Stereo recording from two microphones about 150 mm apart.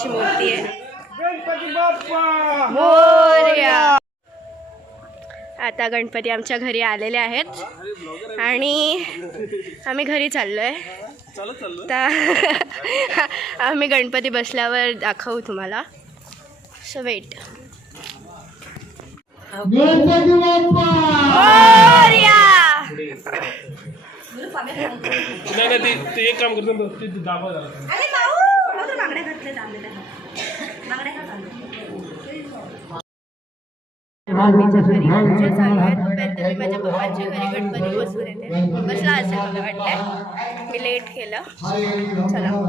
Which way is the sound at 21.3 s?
10° right (ahead or behind).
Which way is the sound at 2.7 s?
5° right (ahead or behind).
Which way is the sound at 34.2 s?
15° left (ahead or behind).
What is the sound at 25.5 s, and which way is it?
A man's voice, 75° left (ahead or behind).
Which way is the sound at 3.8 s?
20° right (ahead or behind).